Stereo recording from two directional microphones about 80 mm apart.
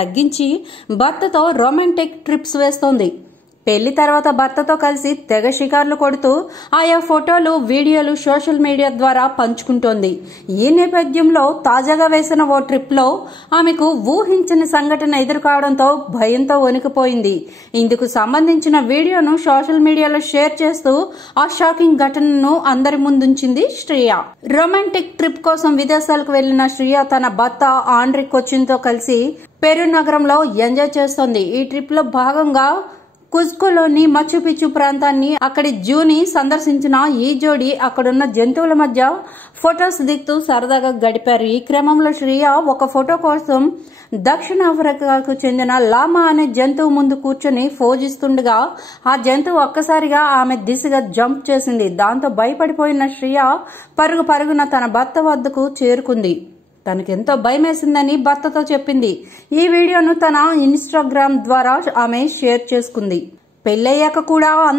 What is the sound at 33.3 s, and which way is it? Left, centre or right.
A woman's voice, left.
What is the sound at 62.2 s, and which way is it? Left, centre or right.
A woman's voice, left.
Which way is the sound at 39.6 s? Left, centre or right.
Left.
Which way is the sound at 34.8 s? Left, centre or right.
Left.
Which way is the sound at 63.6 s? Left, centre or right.
Left.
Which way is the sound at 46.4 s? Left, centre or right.
Left.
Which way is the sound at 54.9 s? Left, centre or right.
Left.